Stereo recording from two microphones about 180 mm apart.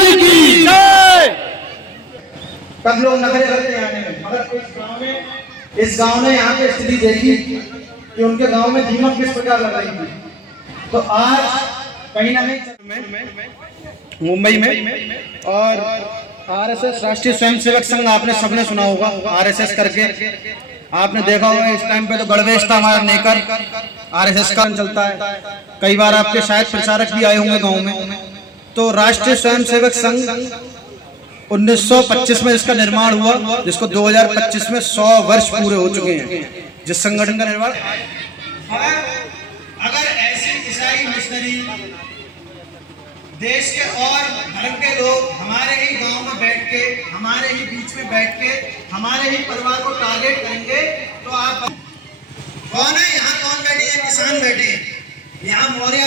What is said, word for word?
की जय। सब लोग नखरे करते हैं आने में, मगर इस गांव में इस गांव ने यहाँ पे स्थिति देखी कि उनके गांव में दीमक किस प्रकार लग रही थी। तो आज कहीं ना कहीं मुंबई में और आरएसएस राष्ट्रीय स्वयंसेवक संघ आपने सबने सुना होगा, आरएसएस करके आपने देखा होगा। इस टाइम पे तो गणवेश था हमारा नेकर, आरएसएस का चलता है। कई बार आपके शायद प्रचारक भी आए होंगे गांव में। तो राष्ट्रीय स्वयंसेवक संघ उन्नीस सौ पच्चीस में इसका निर्माण हुआ, जिसको दो हज़ार पच्चीस में सौ वर्ष पूरे हो चुके हैं जिस संगठन का निर्माण। अगर ऐसे ईसाई मिशनरी देश के और धर्म के लोग हमारे ही गांव में बैठ के, हमारे ही बीच में बैठ के हमारे ही परिवार को टारगेट करेंगे, तो आप कौन है यहाँ, कौन बैठे हैं? किसान बैठे हैं यहाँ। मौर्य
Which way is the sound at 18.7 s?
35° right (ahead or behind).